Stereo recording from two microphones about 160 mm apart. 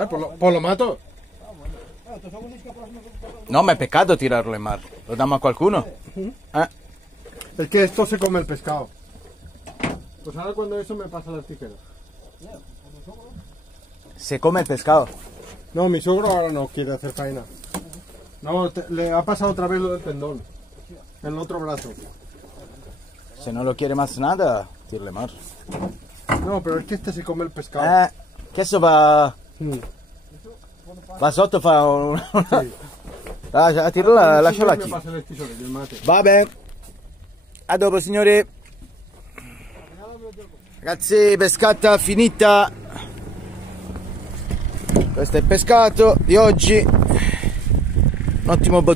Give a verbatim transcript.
Pues lo, pues lo mato. No, ma è peccato tirarlo in mare. Lo diamo a qualcuno? Uh-huh. eh? Perché esto se come el pescado. Pues ahora cuando eso me pasa las tijeras. ¿Se come el pescado? No, mi suegro ahora no quiere hacer faena. No, te, le ha pasado otra vez lo del tendón. En el otro brazo. Si no lo quiere más nada, tirle mar. No, pero es que este se come el pescado. Eh, che eso va... Mm. Va sotto, fa un... Sì. Ah, tirala, lasciala qui. Va bene. A dopo, signori. Ragazzi, pescata finita. Questo è il pescato di oggi. Un ottimo bottino.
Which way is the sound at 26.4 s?
20° left (ahead or behind).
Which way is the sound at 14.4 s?
20° left (ahead or behind).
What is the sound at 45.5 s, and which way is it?
Speech, 10° right (ahead or behind).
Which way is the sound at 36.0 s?
55° left (ahead or behind).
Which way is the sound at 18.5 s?
20° left (ahead or behind).